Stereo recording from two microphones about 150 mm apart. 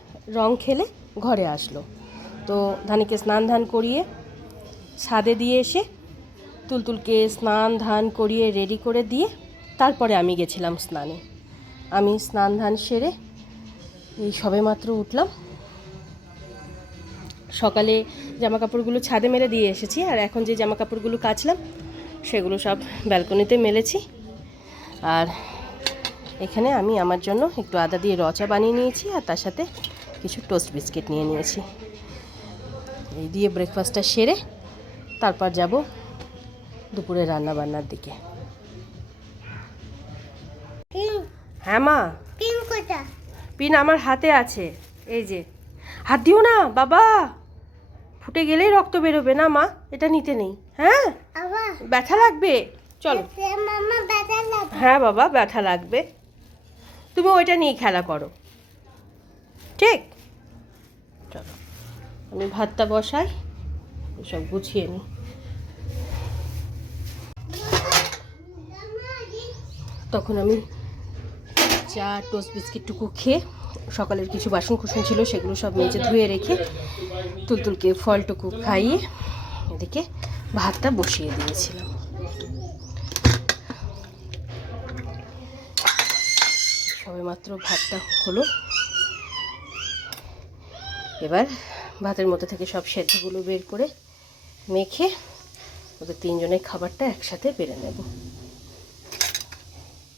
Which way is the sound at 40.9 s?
10° right (ahead or behind).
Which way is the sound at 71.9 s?
Centre (ahead or behind).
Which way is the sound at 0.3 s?
20° left (ahead or behind).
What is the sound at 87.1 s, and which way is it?
Speech, 5° left (ahead or behind).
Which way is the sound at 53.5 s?
30° right (ahead or behind).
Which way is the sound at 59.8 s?
5° right (ahead or behind).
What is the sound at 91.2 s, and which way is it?
Speech, centre (ahead or behind).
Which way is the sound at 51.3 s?
20° right (ahead or behind).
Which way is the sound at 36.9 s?
25° left (ahead or behind).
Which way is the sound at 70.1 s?
15° left (ahead or behind).